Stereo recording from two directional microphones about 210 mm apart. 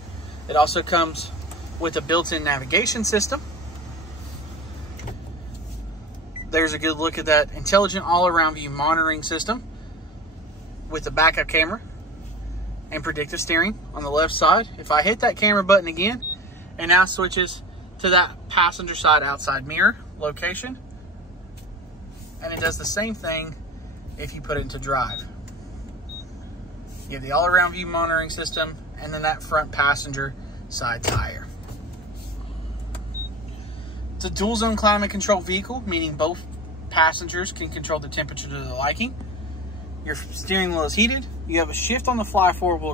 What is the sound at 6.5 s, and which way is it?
Speech, 15° left (ahead or behind).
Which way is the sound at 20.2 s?
5° left (ahead or behind).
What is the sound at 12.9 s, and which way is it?
Speech, 10° left (ahead or behind).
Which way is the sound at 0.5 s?
25° left (ahead or behind).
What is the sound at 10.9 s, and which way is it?
Speech, 15° left (ahead or behind).